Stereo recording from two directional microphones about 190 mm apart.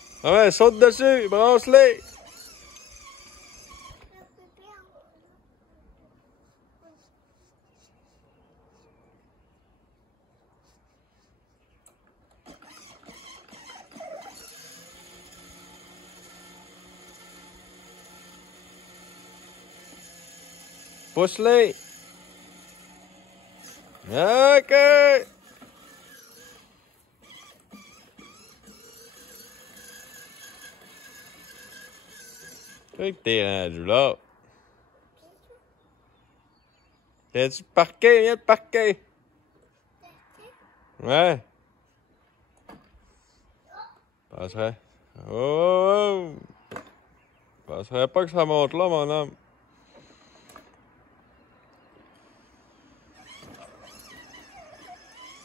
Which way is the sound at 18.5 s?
30° right (ahead or behind).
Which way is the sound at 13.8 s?
30° right (ahead or behind).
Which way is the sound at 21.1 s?
5° right (ahead or behind).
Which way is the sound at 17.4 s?
15° right (ahead or behind).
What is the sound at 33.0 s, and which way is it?
Speech, 10° right (ahead or behind).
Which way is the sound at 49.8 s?
15° right (ahead or behind).